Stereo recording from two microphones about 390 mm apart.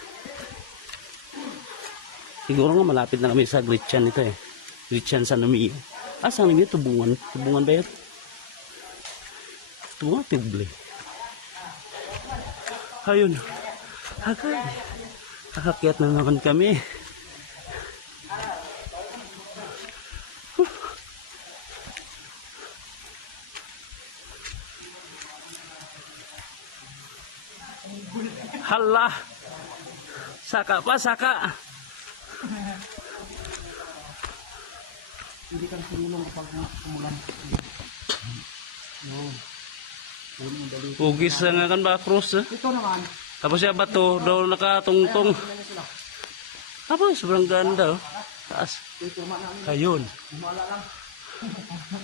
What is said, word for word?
Siguro nga malapit na kami sa Gretchen ito eh. Gretchen San Romeo. Ah, San Romeo, Tubungan. Tubungan ba yun? Tubungan, Tibli. Ayun. Agay. Nakakyat na naman kami. Hala. Saka pa, saka. Hindi kang sinulong kapag umulan. Yun. Ugis na nga kan ba, cross eh? Ito naman. Tapos siya bato, daw nakatungtong. Tapos sobrang ganda oh. Taas. Ayun.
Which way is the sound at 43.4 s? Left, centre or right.
Right.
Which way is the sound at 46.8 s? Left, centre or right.
Right.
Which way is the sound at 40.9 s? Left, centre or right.
Right.